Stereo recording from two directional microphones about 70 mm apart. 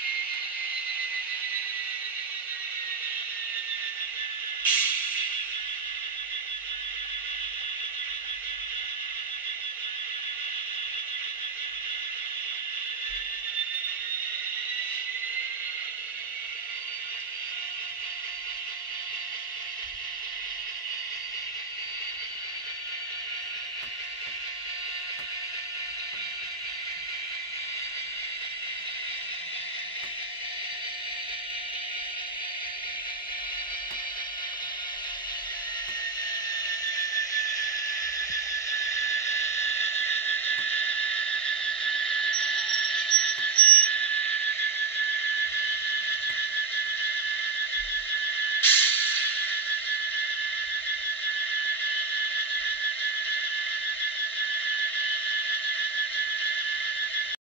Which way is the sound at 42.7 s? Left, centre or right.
Centre.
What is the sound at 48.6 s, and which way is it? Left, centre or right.
Music, left.